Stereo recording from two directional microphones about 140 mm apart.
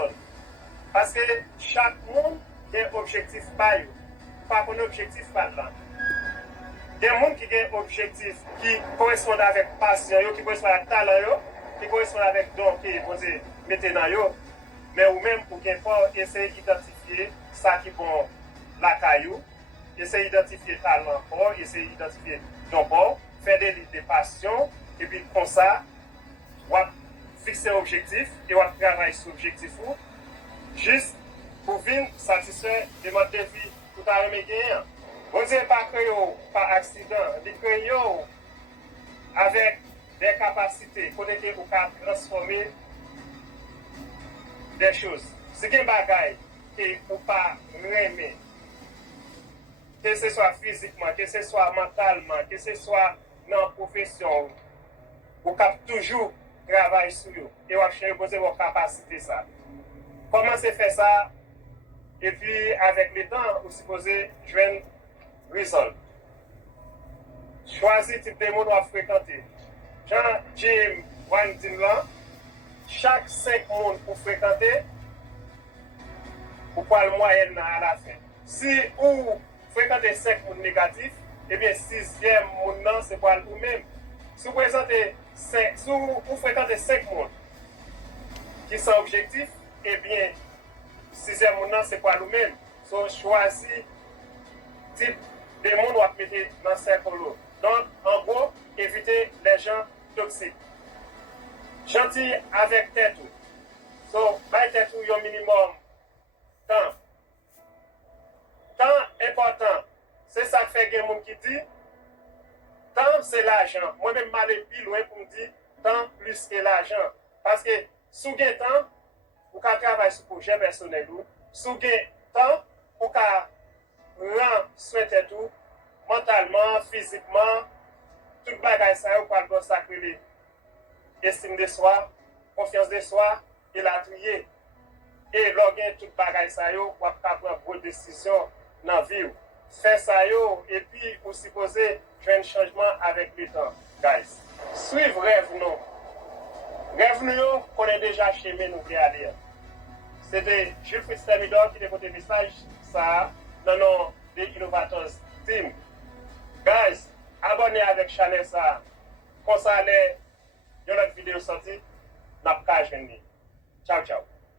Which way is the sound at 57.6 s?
25° right (ahead or behind).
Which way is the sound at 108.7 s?
35° right (ahead or behind).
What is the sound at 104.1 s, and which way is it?
A man's voice, 35° right (ahead or behind).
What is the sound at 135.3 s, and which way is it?
Speech, 35° right (ahead or behind).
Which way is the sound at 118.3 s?
35° right (ahead or behind).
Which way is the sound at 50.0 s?
25° right (ahead or behind).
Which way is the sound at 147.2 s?
35° right (ahead or behind).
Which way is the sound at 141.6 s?
40° right (ahead or behind).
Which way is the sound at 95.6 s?
40° right (ahead or behind).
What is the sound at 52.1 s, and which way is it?
Speech, 30° right (ahead or behind).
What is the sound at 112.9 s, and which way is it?
A man's voice, 35° right (ahead or behind).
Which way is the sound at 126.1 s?
30° right (ahead or behind).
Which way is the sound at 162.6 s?
35° right (ahead or behind).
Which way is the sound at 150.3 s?
35° right (ahead or behind).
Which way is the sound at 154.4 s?
35° right (ahead or behind).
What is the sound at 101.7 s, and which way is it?
A man's voice, 35° right (ahead or behind).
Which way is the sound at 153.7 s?
45° right (ahead or behind).